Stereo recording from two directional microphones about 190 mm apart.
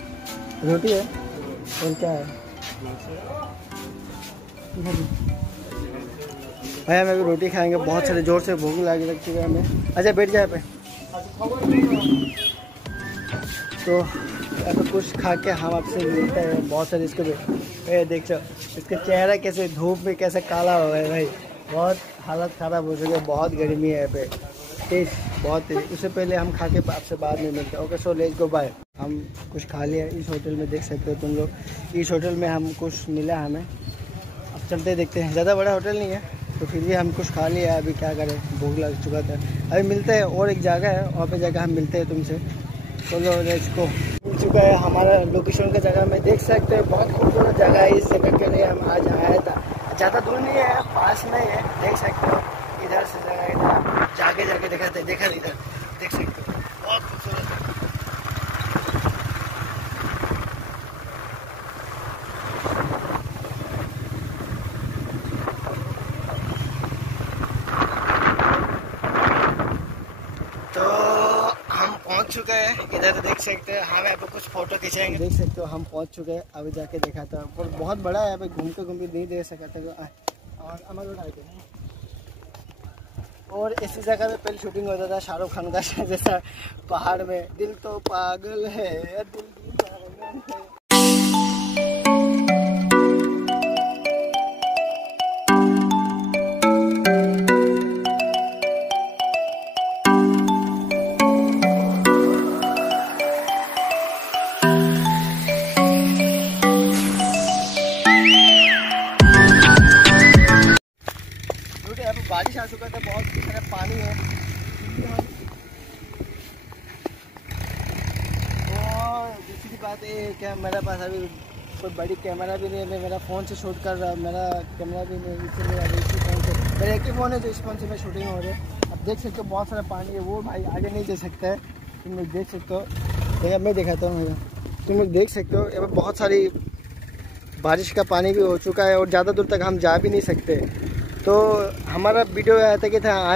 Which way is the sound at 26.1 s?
5° right (ahead or behind).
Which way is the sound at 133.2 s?
35° left (ahead or behind).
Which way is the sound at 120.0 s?
Centre (ahead or behind).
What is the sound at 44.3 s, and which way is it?
Speech, 35° right (ahead or behind).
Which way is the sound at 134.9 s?
60° left (ahead or behind).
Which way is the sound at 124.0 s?
25° right (ahead or behind).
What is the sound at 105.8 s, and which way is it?
Music, 10° right (ahead or behind).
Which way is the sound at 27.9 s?
5° right (ahead or behind).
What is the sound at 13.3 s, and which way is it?
Music, centre (ahead or behind).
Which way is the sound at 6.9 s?
5° right (ahead or behind).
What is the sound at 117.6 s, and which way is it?
Vehicle, 55° right (ahead or behind).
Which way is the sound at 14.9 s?
Centre (ahead or behind).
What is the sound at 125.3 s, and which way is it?
Vehicle, 20° right (ahead or behind).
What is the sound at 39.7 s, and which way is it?
Speech, 5° right (ahead or behind).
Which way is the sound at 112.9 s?
60° right (ahead or behind).